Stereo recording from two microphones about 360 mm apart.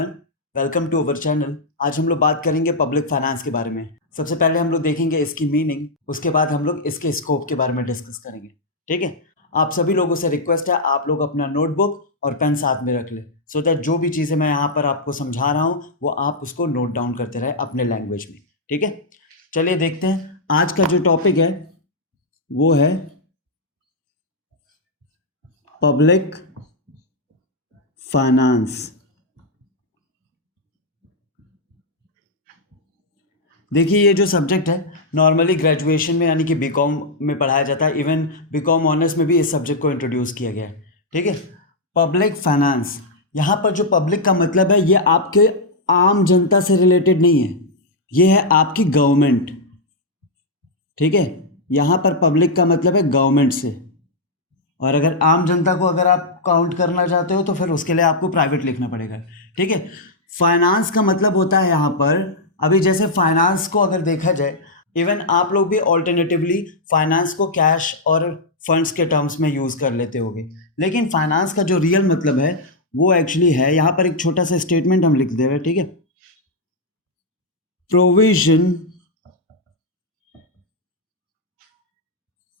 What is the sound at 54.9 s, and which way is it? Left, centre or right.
Speech, left.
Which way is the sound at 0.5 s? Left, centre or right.
Left.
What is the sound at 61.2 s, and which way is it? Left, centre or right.
Speech, left.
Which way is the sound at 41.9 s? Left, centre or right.
Left.